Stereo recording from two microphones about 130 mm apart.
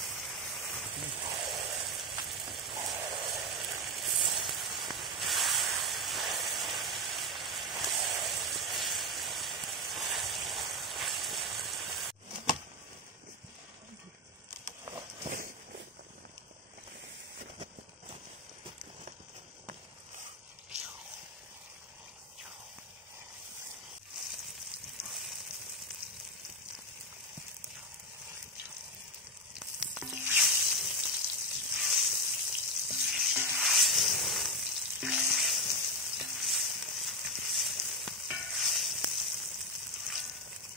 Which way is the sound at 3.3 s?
Centre (ahead or behind).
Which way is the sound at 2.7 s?
30° right (ahead or behind).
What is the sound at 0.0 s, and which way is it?
Stream, centre (ahead or behind).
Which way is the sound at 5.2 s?
Centre (ahead or behind).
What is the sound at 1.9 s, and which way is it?
Frying, centre (ahead or behind).